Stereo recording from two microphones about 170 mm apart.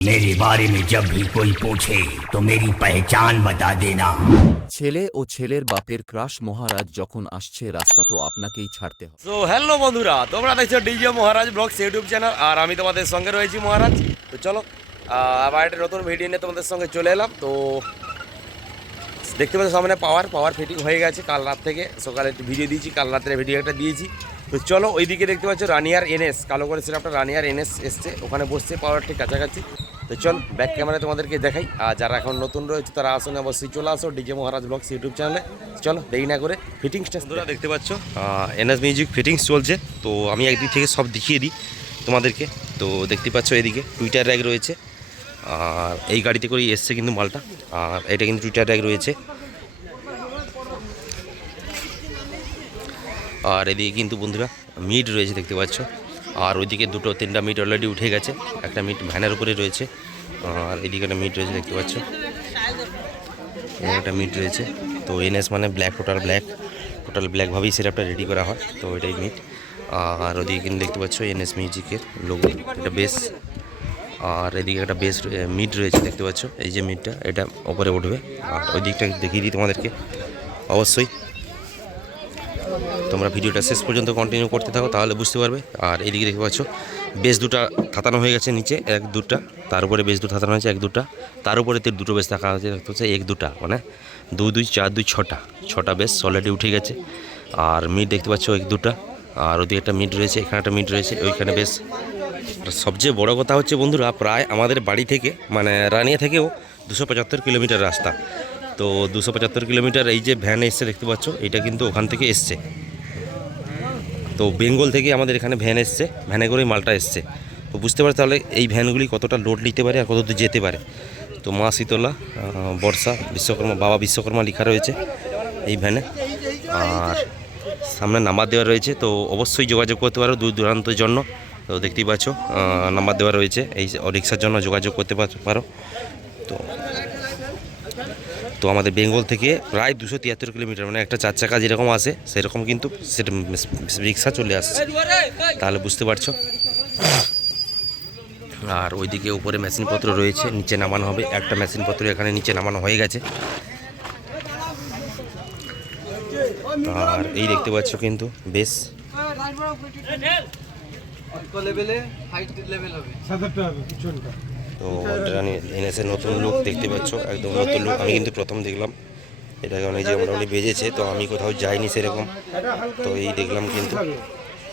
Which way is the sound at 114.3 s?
5° right (ahead or behind).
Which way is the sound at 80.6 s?
10° right (ahead or behind).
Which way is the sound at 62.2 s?
70° left (ahead or behind).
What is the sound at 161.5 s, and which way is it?
A man's voice, 20° left (ahead or behind).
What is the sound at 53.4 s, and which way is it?
Speech, 5° right (ahead or behind).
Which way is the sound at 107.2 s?
20° right (ahead or behind).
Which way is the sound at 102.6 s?
5° right (ahead or behind).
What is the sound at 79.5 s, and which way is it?
Speech, 10° left (ahead or behind).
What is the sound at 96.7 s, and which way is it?
Speech, 5° left (ahead or behind).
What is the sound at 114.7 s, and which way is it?
Speech, 15° right (ahead or behind).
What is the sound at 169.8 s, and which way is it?
A man's voice, centre (ahead or behind).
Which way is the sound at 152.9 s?
15° left (ahead or behind).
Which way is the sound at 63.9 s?
5° right (ahead or behind).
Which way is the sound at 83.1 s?
Centre (ahead or behind).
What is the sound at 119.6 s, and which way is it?
A man's voice, 5° right (ahead or behind).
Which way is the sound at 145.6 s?
Centre (ahead or behind).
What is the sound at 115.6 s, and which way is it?
A man's voice, 5° left (ahead or behind).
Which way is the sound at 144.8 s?
70° left (ahead or behind).